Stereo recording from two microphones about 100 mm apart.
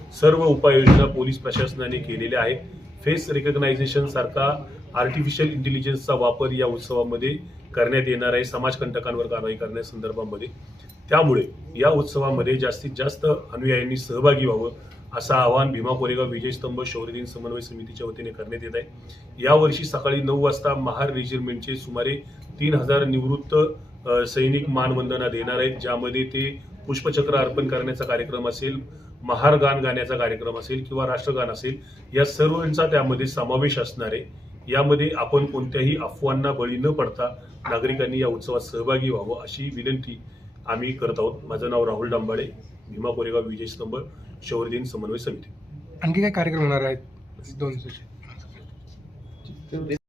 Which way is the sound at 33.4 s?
30° right (ahead or behind).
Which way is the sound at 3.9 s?
30° right (ahead or behind).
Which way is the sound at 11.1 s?
30° right (ahead or behind).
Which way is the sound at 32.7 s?
35° right (ahead or behind).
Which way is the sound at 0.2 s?
30° right (ahead or behind).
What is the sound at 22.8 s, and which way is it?
Speech, 35° right (ahead or behind).